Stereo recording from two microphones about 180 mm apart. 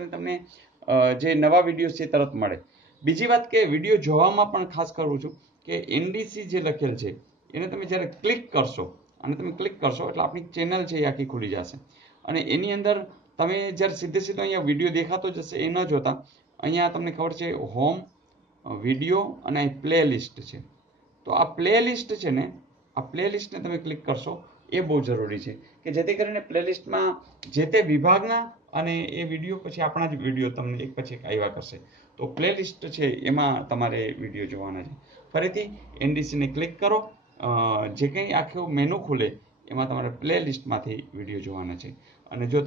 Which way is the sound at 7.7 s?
65° right (ahead or behind).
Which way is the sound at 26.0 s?
40° right (ahead or behind).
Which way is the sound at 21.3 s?
70° right (ahead or behind).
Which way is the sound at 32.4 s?
85° right.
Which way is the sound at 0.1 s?
85° right.